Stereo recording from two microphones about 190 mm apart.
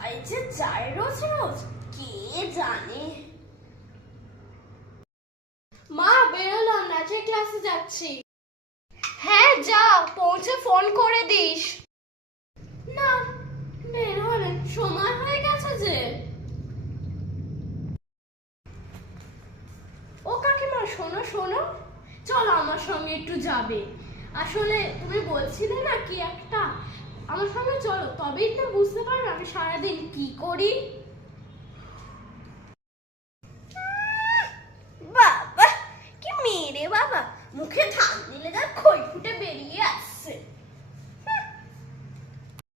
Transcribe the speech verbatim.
এই যে যায় রোজ রোজ কে জানে। মা বেরোলাম, নাচের ক্লাসে যাচ্ছি। হ্যাঁ যা, পৌঁছে ফোন করে দিস। না বের হলে সময় হয়ে গেছে যে। ও কাকিমা শোনো শোনো, চলো আমার সঙ্গে একটু যাবে। আসলে তুমি বলছিলে না কি একটা, আমার সঙ্গে চলো, তবেই তো বুঝতে পারবে আমি সারাদিন কি করি। বাবা কি মেরে বাবা, মুখে ধান দিলে তার খই ফুটে বেরিয়ে আসছে।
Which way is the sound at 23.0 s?
15° left (ahead or behind).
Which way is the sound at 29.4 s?
15° left (ahead or behind).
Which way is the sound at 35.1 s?
10° left (ahead or behind).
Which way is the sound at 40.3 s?
10° left (ahead or behind).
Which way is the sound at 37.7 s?
15° left (ahead or behind).